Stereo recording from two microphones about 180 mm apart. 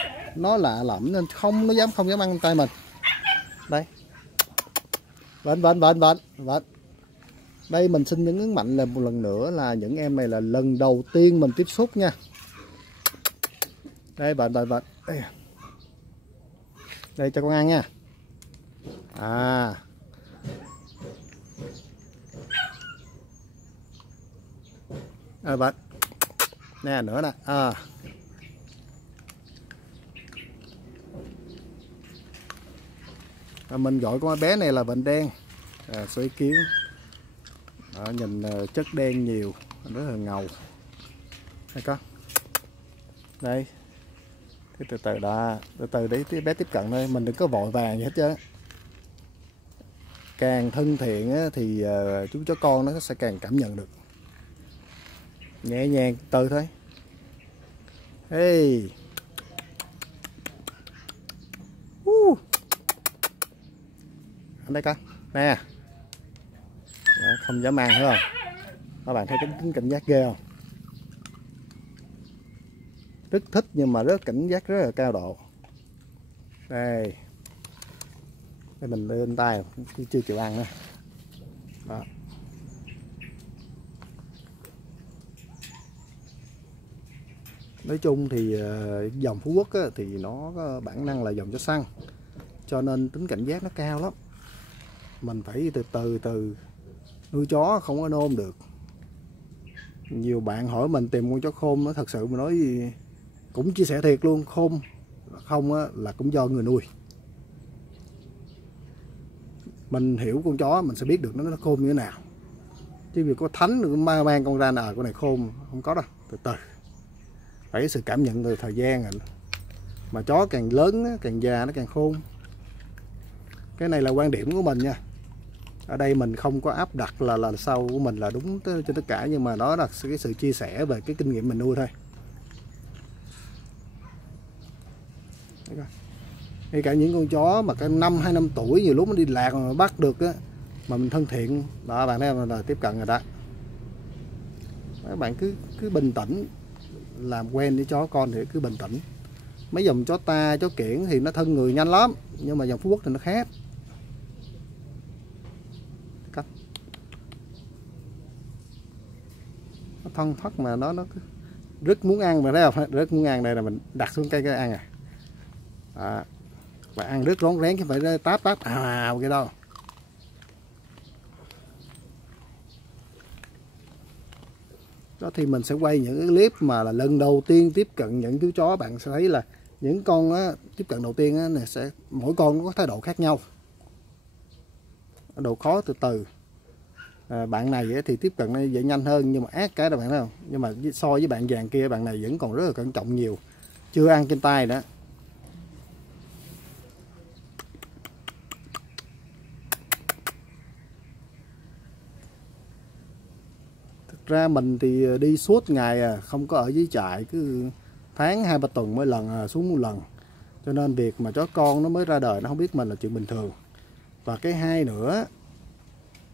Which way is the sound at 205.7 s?
20° left (ahead or behind).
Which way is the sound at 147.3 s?
10° left (ahead or behind).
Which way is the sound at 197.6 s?
10° left (ahead or behind).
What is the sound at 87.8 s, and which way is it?
Speech, 15° left (ahead or behind).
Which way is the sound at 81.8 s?
20° left (ahead or behind).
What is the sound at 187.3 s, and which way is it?
Speech, 15° left (ahead or behind).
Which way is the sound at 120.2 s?
15° left (ahead or behind).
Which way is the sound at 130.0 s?
5° left (ahead or behind).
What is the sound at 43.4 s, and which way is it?
Speech, 20° left (ahead or behind).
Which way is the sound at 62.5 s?
20° left (ahead or behind).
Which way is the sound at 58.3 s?
20° left (ahead or behind).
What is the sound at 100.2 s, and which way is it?
Speech, 10° left (ahead or behind).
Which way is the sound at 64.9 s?
15° left (ahead or behind).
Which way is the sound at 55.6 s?
15° left (ahead or behind).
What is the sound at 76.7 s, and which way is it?
Speech, 20° left (ahead or behind).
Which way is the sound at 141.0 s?
5° left (ahead or behind).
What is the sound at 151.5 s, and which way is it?
Speech, 15° left (ahead or behind).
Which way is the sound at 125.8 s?
5° left (ahead or behind).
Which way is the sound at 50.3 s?
20° left (ahead or behind).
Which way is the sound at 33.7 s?
20° left (ahead or behind).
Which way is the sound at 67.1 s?
20° left (ahead or behind).